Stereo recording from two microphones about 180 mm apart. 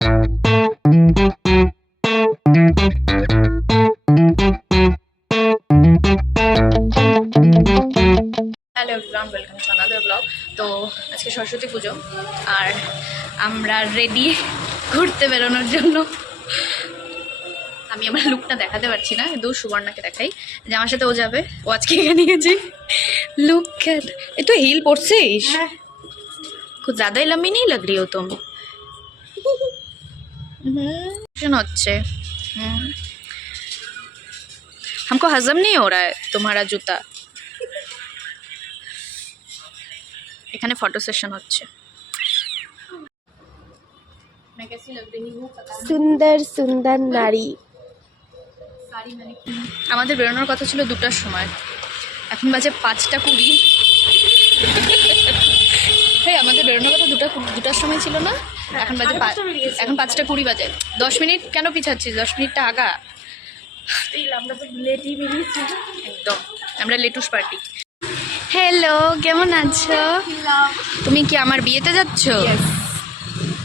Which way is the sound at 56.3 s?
30° right (ahead or behind).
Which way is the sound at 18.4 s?
Centre (ahead or behind).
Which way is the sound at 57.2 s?
35° right (ahead or behind).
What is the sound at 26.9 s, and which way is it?
Speech, 5° right (ahead or behind).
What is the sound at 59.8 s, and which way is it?
A woman's voice, 30° right (ahead or behind).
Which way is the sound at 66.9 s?
5° right (ahead or behind).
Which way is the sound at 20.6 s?
10° right (ahead or behind).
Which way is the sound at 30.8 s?
Centre (ahead or behind).